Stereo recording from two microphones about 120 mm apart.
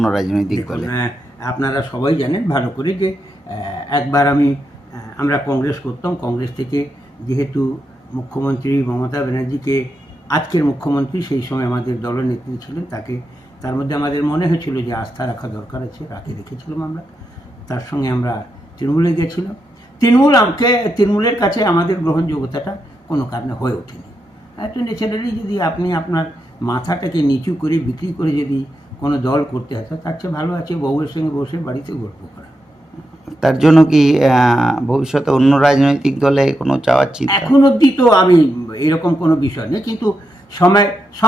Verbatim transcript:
রাজনৈতিক দলে আপনারা সবাই জানেন ভালো করে যে একবার আমি আমরা কংগ্রেস করতাম, কংগ্রেস থেকে যেহেতু মুখ্যমন্ত্রী মমতা ব্যানার্জিকে আজকের মুখ্যমন্ত্রী সেই সময় আমাদের দলনেত্রী ছিলেন, তাকে তার মধ্যে আমাদের মনে হয়েছিল যে আস্থা রাখা দরকার আছে, রাখে রেখেছিলাম আমরা। তার সঙ্গে আমরা তৃণমূলে গেছিলাম। তৃণমূল আমাকে তৃণমূলের কাছে আমাদের গ্রহণযোগ্যতাটা কোনো কারণে হয়ে ওঠেনি। একটা ন্যাচারালি যদি আপনি আপনার মাথাটাকে নিচু করে বিক্রি করে যদি কোনো দল করতে হয় তার চেয়ে ভালো আছে বউয়ের সঙ্গে বসে বাড়িতে গল্প করা। তার জন্য কি ভবিষ্যতে অন্য রাজনৈতিক দলে কোনো চাওয়ার চিন্তা? এখন অবধি তো আমি এরকম কোনো বিষয় নেই, কিন্তু সময়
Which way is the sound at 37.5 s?
30° left (ahead or behind).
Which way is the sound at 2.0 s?
45° left (ahead or behind).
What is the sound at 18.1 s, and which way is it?
Speech, 30° left (ahead or behind).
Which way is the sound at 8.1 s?
10° left (ahead or behind).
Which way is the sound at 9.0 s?
30° left (ahead or behind).